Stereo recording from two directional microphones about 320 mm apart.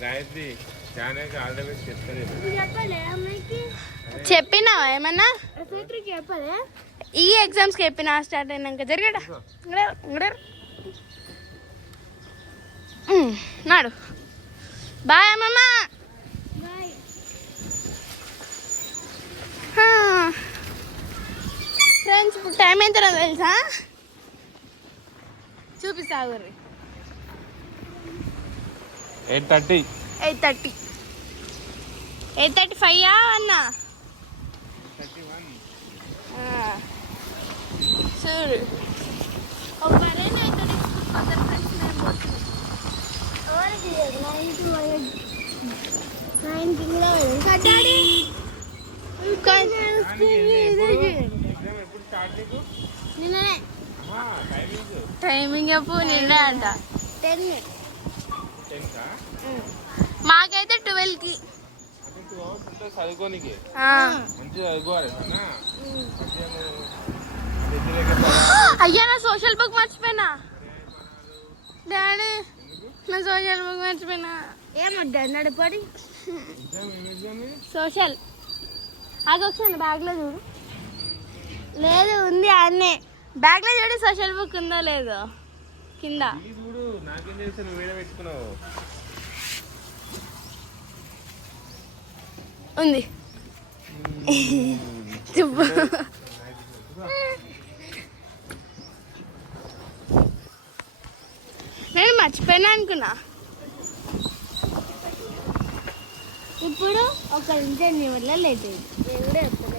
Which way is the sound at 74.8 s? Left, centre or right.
Right.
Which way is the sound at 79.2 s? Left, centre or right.
Centre.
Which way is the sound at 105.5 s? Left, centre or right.
Right.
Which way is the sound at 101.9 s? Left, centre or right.
Right.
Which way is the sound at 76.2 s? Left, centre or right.
Centre.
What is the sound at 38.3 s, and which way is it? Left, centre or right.
Speech, centre.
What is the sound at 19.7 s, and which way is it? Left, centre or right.
Babbling, centre.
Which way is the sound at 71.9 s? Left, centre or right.
Centre.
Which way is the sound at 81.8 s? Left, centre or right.
Right.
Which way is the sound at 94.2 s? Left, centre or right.
Right.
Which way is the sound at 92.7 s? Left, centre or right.
Centre.